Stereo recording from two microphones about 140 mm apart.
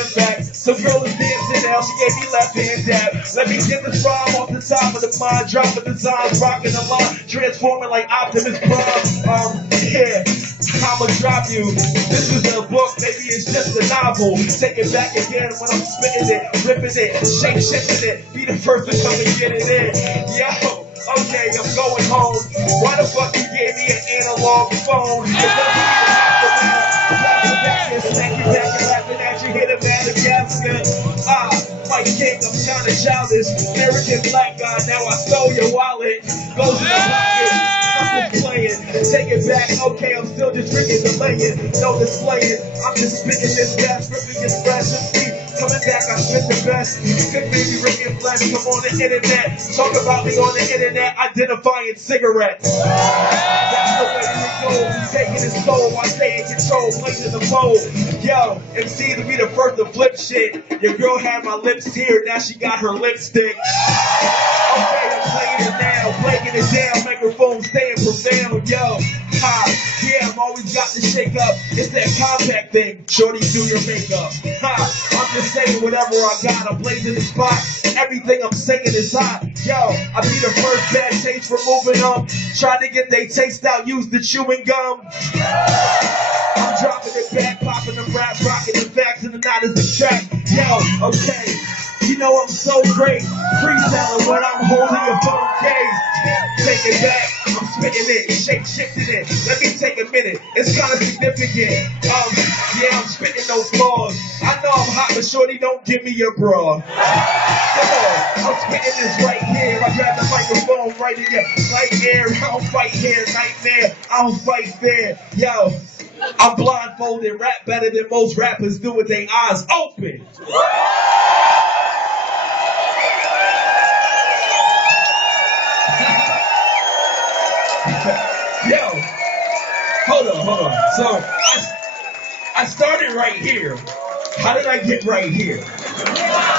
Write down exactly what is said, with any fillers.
back. Some girl is dancing now, she gave me left hand dab. Let me get this rhyme off the top of the mind, dropping designs, rocking the line, transforming like Optimus Prime. Um, yeah, I'ma drop you. This is a book, maybe it's just a novel. Take it back again when I'm spitting it, ripping it, shape shifting it. Be the first to come and get it in. Yo, okay, I'm going home. Why the fuck you gave me an analog phone? It doesn't even have to matter. Smack you back and laughing at you, hit a Madagascar. Ah, Mike King, I'm kinda childish. American black guy, now I stole your wallet. Goes in the pocket, I'm just playing. Take it back, okay, I'm still just drinking the laying. No displaying, I'm just spitting this gas, ripping your flesh and feet. Coming back, I spit the best. Good baby, ripping flesh, come on the internet. Talk about me on the internet, identifying cigarettes. That's the way we go, taking his soul, I stay in control, placing the bowl. Yo, M C to be the first to flip shit. Your girl had my lips here, now she got her lipstick. Okay, I'm playing it now, breaking it down, microphone staying profound. Yo, ha, yeah, I've always got to shake up. It's that compact thing, shorty, do your makeup. Ha, I'm just saying whatever I got, I'm blazing the spot. Everything I'm saying is hot. Yo, I be the first bad taste for moving them. Try to get they taste out, use the chewing gum. I'm dropping it back, popping them rap, rocking the facts, and the knot is the track. Yo, okay, you know I'm so great. Freestyling when I'm holding your phone case. Take it back, I'm spitting it, shape shifting it. Let me take a minute, it's kind of significant. Um, yeah, I'm spitting those flaws. I know I'm hot, but shorty, don't give me your bra. Come on, I'm spitting this right here. I grab the microphone right in your right ear. I don't fight here, nightmare. I don't fight fair. Yo, I'm blindfolded, rap better than most rappers do with their eyes open. Yo, hold on, hold on. So, I, I started right here. How did I get right here?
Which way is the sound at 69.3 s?
60° right (ahead or behind).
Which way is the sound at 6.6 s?
65° right (ahead or behind).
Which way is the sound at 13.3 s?
60° right (ahead or behind).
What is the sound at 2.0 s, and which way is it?
Speech, 60° right (ahead or behind).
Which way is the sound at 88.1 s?
60° right (ahead or behind).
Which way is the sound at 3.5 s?
60° right (ahead or behind).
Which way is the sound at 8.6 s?
60° right (ahead or behind).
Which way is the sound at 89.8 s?
70° right (ahead or behind).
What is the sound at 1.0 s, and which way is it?
Music, 60° right (ahead or behind).